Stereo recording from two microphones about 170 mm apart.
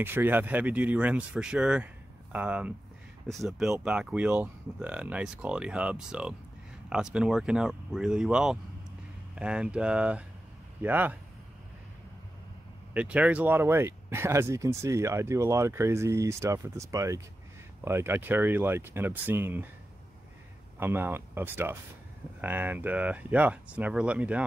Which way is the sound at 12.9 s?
10° right (ahead or behind).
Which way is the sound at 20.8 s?
15° right (ahead or behind).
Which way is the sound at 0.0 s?
10° right (ahead or behind).